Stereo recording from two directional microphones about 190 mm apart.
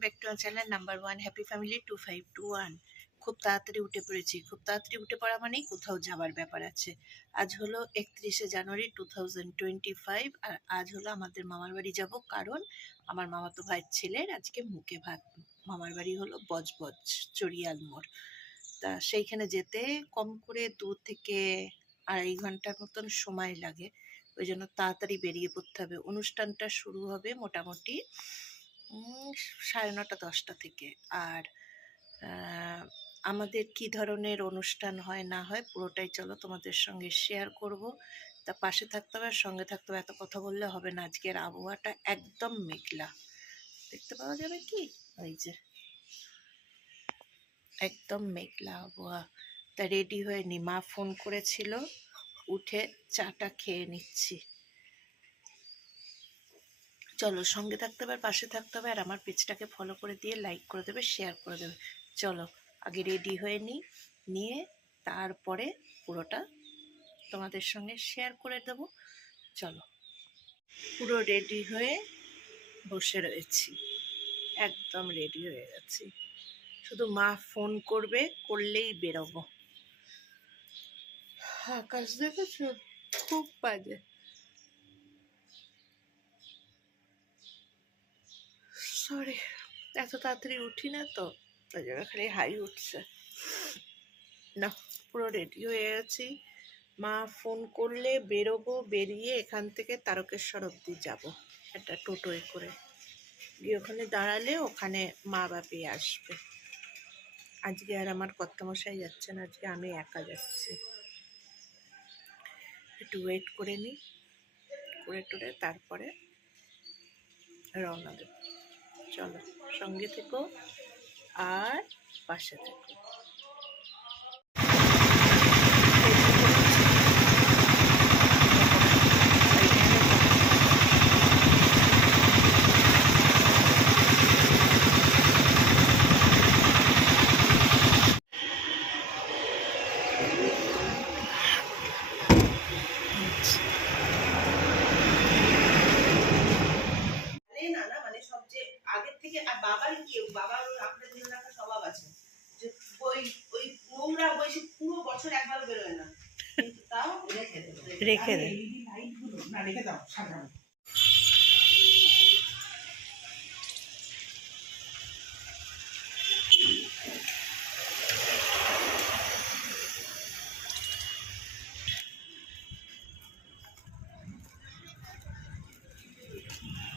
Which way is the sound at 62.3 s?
15° right (ahead or behind).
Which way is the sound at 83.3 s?
Centre (ahead or behind).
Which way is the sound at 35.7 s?
15° right (ahead or behind).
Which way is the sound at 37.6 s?
10° right (ahead or behind).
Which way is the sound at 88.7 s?
5° right (ahead or behind).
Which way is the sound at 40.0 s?
15° right (ahead or behind).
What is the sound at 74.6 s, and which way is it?
Speech, 20° right (ahead or behind).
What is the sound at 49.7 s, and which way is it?
Speech, centre (ahead or behind).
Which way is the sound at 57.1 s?
Centre (ahead or behind).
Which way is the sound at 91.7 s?
15° right (ahead or behind).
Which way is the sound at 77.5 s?
20° right (ahead or behind).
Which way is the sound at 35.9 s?
Centre (ahead or behind).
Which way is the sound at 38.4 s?
Centre (ahead or behind).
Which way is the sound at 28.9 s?
15° right (ahead or behind).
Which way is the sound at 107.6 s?
5° right (ahead or behind).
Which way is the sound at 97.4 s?
25° right (ahead or behind).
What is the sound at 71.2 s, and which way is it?
Speech, centre (ahead or behind).